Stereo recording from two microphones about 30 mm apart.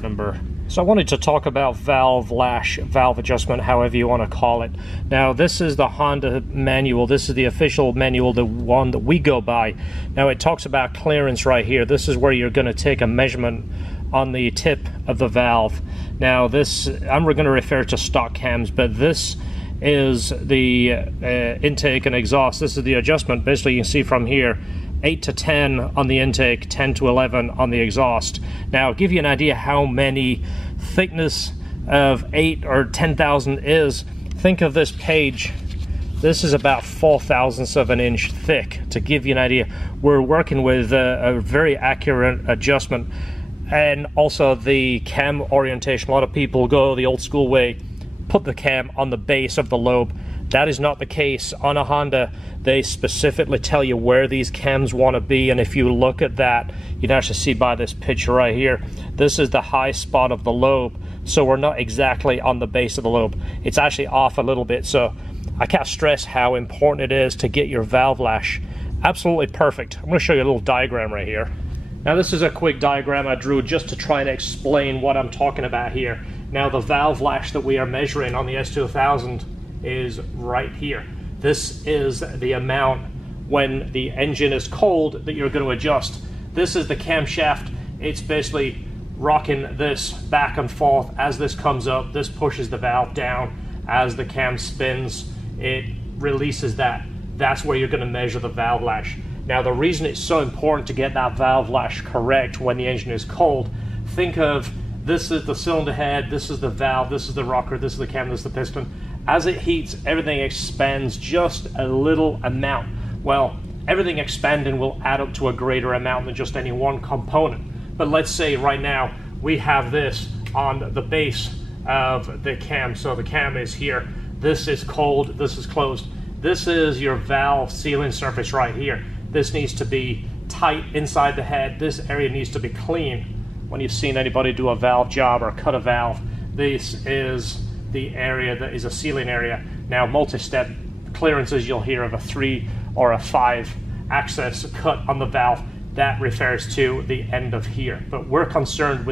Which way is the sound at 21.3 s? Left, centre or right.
Centre.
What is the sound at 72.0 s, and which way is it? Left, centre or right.
A man's voice, right.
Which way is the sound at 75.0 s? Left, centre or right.
Right.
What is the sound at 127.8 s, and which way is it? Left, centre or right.
A man's voice, centre.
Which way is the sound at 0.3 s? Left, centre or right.
Centre.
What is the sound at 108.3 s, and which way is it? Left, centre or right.
A man's voice, centre.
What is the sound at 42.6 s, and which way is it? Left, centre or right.
Speech, centre.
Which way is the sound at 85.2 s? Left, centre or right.
Centre.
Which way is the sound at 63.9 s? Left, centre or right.
Centre.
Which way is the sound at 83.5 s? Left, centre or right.
Right.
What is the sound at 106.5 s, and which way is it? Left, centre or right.
A man's voice, centre.